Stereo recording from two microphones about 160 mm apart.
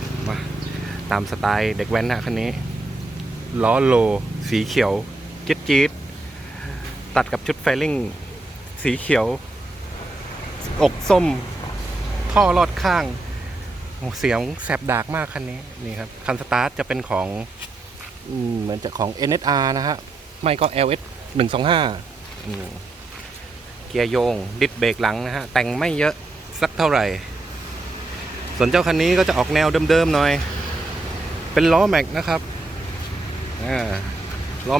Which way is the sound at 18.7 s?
25° right (ahead or behind).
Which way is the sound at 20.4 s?
40° right (ahead or behind).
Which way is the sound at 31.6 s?
Centre (ahead or behind).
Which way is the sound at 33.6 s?
Centre (ahead or behind).